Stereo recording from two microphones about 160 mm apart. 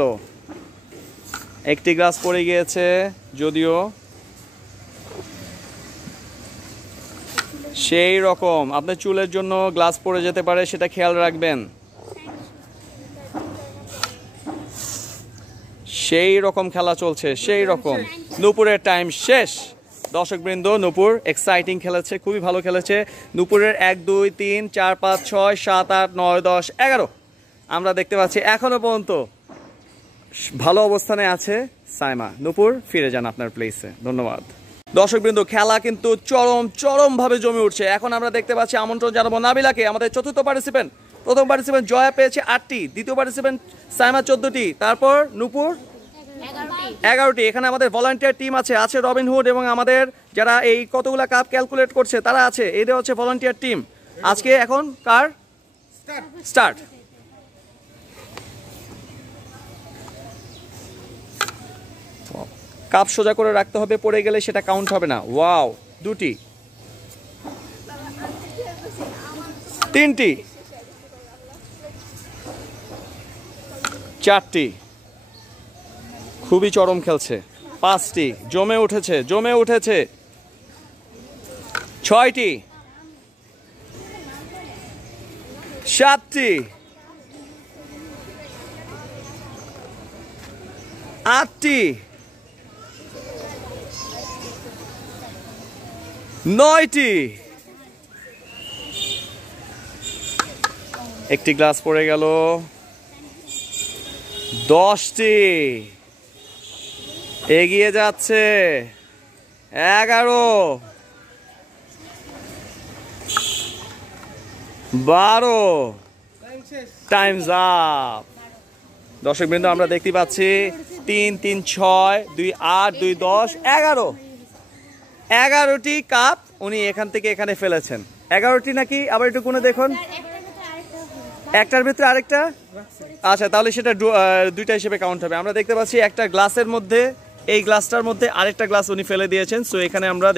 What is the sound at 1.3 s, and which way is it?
Speech, 10° left (ahead or behind).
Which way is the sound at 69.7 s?
Centre (ahead or behind).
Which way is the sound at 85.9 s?
10° left (ahead or behind).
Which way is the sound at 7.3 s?
Centre (ahead or behind).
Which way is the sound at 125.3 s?
5° left (ahead or behind).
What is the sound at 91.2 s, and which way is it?
A man's voice, centre (ahead or behind).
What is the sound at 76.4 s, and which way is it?
A man's voice, centre (ahead or behind).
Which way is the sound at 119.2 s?
5° left (ahead or behind).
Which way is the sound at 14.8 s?
Centre (ahead or behind).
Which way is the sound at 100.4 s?
5° right (ahead or behind).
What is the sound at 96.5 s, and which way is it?
Speech, centre (ahead or behind).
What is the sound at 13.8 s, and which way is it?
Tick-tock, 10° left (ahead or behind).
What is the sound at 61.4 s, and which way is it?
Tick, 5° left (ahead or behind).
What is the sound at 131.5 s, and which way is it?
Speech, 10° left (ahead or behind).